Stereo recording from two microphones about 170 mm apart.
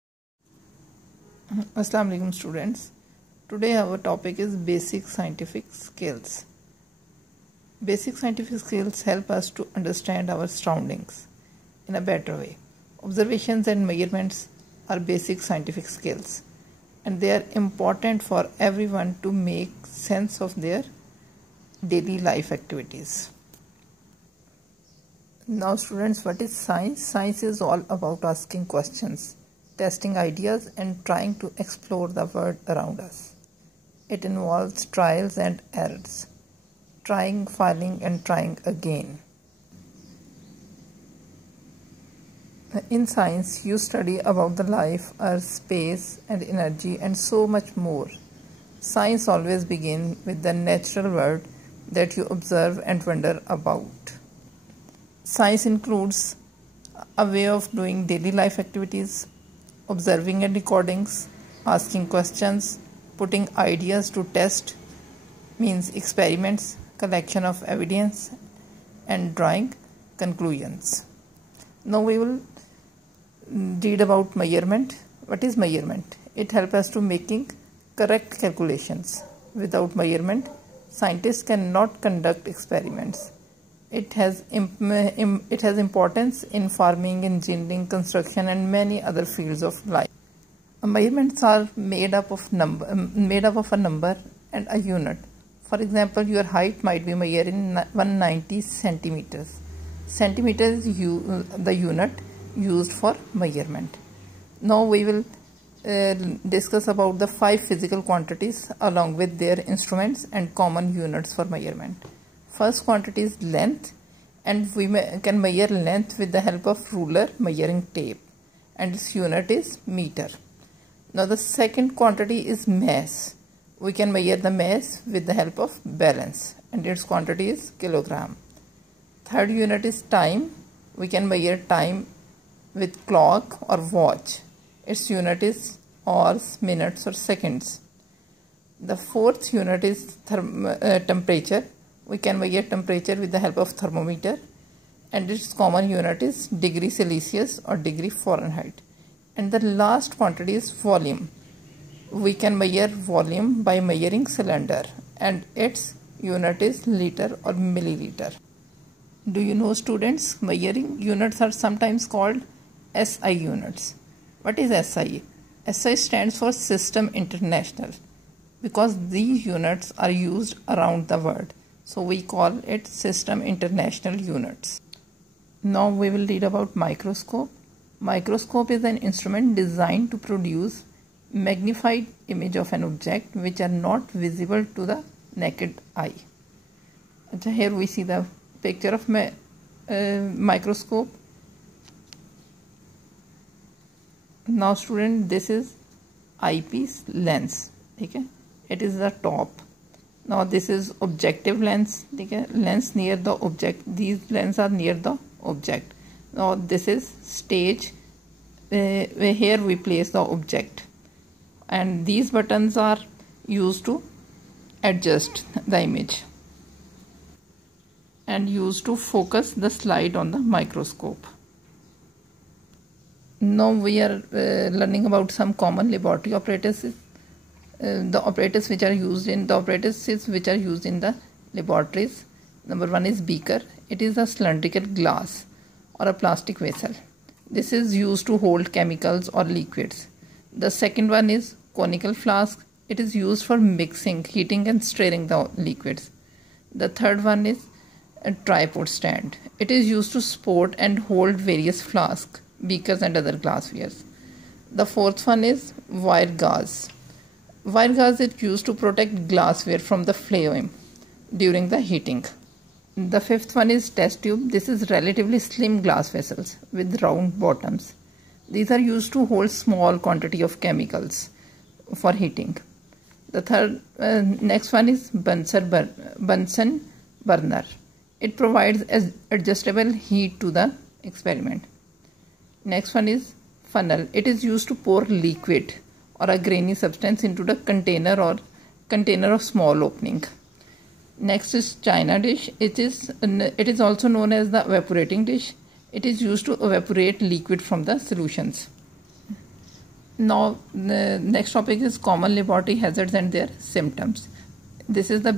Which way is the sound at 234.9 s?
25° right (ahead or behind).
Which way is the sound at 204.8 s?
15° right (ahead or behind).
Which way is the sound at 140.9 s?
20° right (ahead or behind).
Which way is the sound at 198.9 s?
15° right (ahead or behind).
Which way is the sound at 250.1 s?
5° left (ahead or behind).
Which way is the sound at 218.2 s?
5° left (ahead or behind).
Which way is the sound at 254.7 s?
30° right (ahead or behind).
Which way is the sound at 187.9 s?
20° right (ahead or behind).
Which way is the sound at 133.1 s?
20° right (ahead or behind).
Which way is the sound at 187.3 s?
20° right (ahead or behind).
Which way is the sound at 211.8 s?
10° right (ahead or behind).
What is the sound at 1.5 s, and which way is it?
Speech, 10° right (ahead or behind).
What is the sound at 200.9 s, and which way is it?
Speech, 15° right (ahead or behind).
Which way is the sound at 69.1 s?
10° right (ahead or behind).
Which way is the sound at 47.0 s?
15° right (ahead or behind).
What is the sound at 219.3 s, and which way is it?
A woman's voice, 5° left (ahead or behind).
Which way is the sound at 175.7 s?
15° right (ahead or behind).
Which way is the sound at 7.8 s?
15° right (ahead or behind).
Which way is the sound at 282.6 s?
25° right (ahead or behind).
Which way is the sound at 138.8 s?
15° right (ahead or behind).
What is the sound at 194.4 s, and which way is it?
Speech, 15° right (ahead or behind).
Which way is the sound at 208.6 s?
15° right (ahead or behind).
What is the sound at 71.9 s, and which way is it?
A woman's voice, 15° right (ahead or behind).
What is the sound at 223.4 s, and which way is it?
A woman's voice, 15° right (ahead or behind).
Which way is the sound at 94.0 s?
15° right (ahead or behind).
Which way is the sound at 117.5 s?
20° right (ahead or behind).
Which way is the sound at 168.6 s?
20° right (ahead or behind).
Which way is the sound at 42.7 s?
20° right (ahead or behind).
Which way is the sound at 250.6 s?
20° right (ahead or behind).